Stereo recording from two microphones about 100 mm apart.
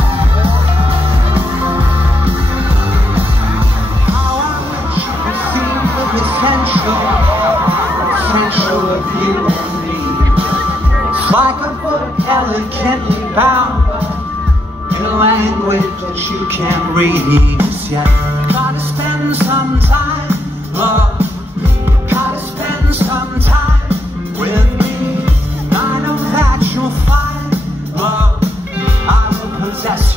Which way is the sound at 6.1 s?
20° right (ahead or behind).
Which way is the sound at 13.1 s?
20° right (ahead or behind).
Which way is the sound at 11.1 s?
15° right (ahead or behind).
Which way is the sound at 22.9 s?
20° right (ahead or behind).